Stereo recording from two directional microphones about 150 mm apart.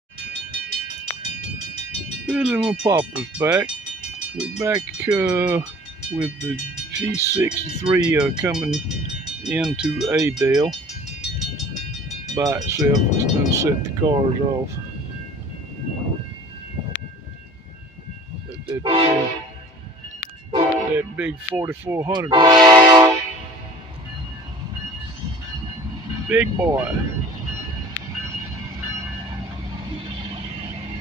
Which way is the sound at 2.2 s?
5° right (ahead or behind).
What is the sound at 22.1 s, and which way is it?
Speech, 30° right (ahead or behind).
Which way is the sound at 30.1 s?
40° right (ahead or behind).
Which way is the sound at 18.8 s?
40° right (ahead or behind).